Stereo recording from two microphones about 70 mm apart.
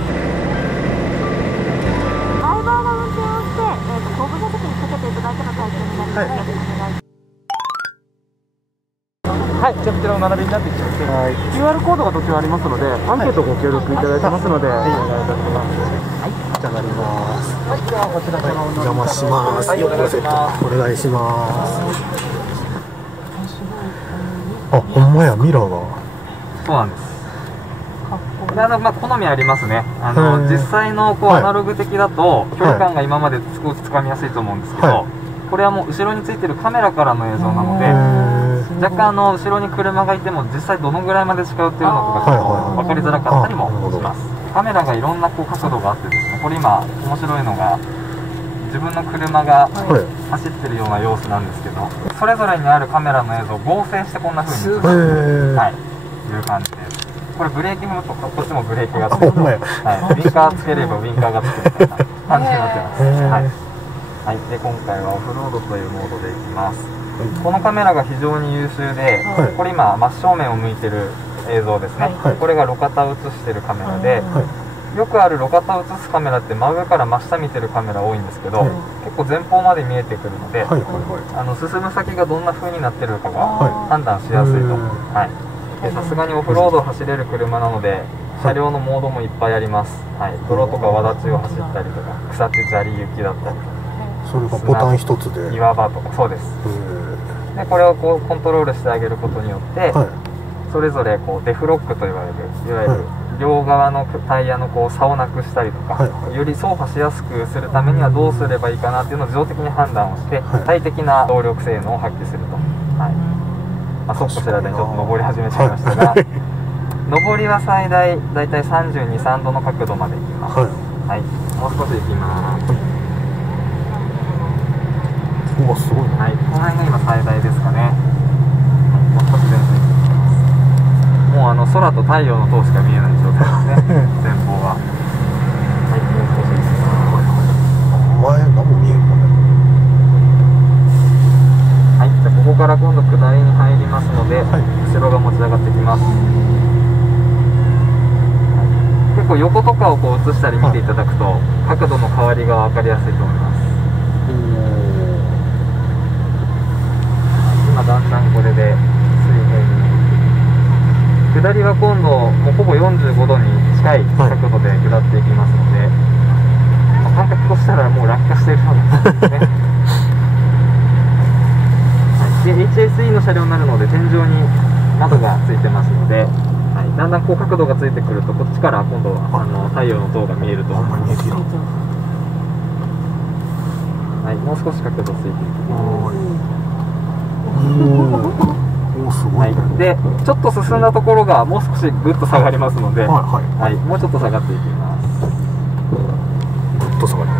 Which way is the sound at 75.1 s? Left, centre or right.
Centre.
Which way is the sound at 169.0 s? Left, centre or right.
Right.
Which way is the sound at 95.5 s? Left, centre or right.
Centre.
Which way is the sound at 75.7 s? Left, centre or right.
Centre.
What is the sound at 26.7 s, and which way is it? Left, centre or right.
Speech, centre.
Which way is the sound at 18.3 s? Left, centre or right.
Centre.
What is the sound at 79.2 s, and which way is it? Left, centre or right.
Speech, centre.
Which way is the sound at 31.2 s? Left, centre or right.
Centre.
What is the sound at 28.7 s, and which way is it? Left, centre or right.
Speech, centre.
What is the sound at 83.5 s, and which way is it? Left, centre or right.
Speech, centre.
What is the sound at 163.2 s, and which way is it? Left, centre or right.
Vehicle, left.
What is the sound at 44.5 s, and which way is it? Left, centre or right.
A man's voice, centre.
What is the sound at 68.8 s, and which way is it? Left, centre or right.
Speech, centre.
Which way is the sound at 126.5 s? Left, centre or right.
Centre.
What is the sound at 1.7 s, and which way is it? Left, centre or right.
Vehicle, centre.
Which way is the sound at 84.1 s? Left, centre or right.
Centre.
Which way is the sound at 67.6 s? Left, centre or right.
Left.